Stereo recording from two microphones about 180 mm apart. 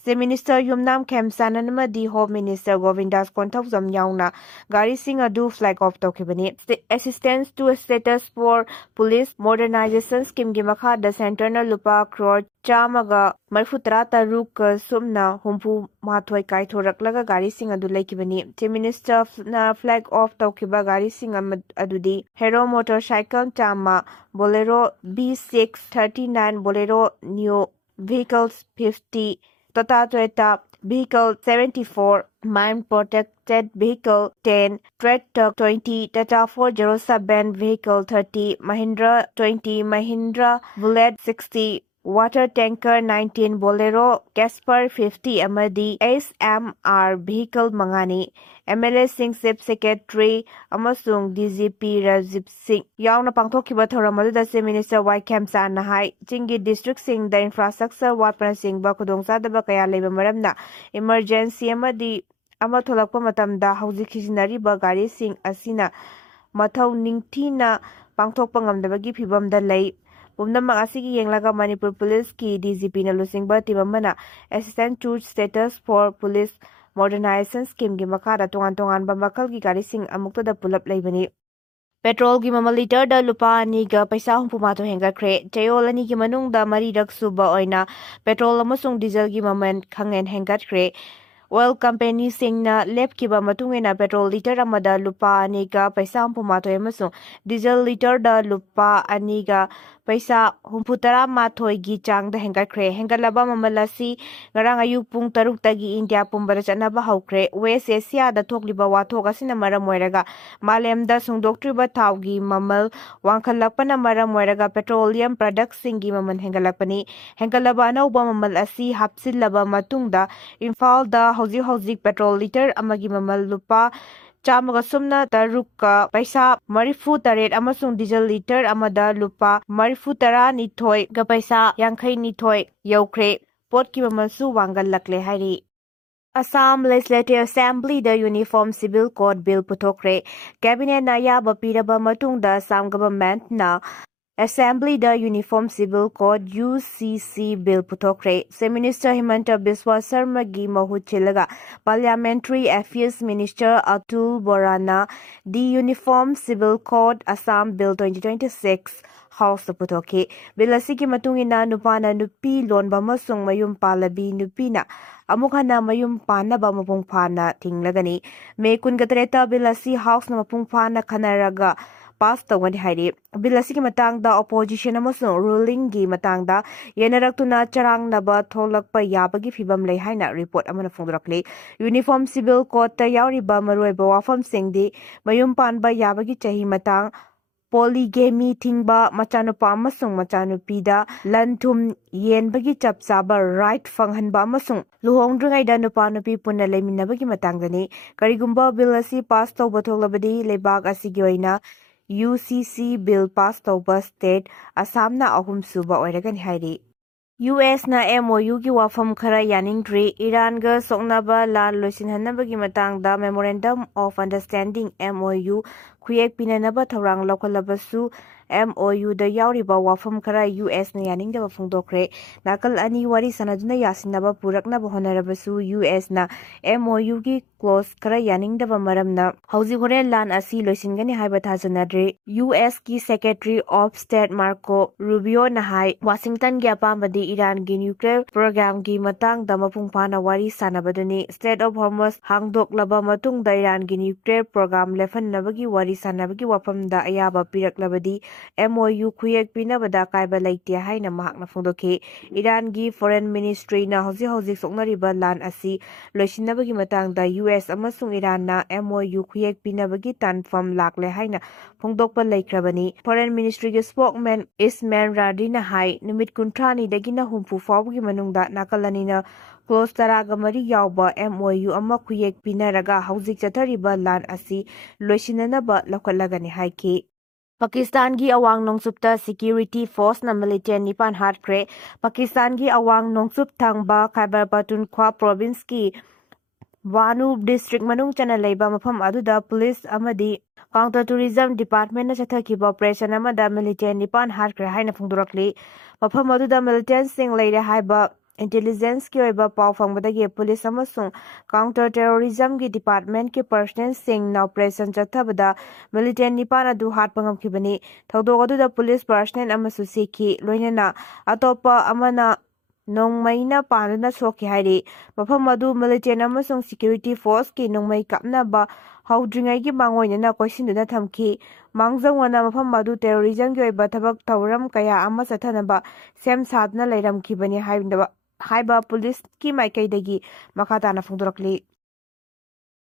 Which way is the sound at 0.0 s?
5° left (ahead or behind).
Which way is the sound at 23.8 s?
15° left (ahead or behind).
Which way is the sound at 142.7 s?
15° left (ahead or behind).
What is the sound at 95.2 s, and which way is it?
Speech, 5° left (ahead or behind).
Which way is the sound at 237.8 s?
15° left (ahead or behind).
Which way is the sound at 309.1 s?
15° left (ahead or behind).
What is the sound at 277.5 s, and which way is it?
Speech, centre (ahead or behind).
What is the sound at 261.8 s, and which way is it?
A woman's voice, 15° left (ahead or behind).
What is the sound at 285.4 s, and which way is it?
Speech, 15° left (ahead or behind).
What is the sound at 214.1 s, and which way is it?
Speech, 15° left (ahead or behind).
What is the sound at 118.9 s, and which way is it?
A woman's voice, 5° left (ahead or behind).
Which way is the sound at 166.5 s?
15° left (ahead or behind).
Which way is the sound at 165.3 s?
10° left (ahead or behind).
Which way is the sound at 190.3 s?
15° left (ahead or behind).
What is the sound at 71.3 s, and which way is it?
A woman's voice, 10° left (ahead or behind).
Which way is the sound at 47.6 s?
10° left (ahead or behind).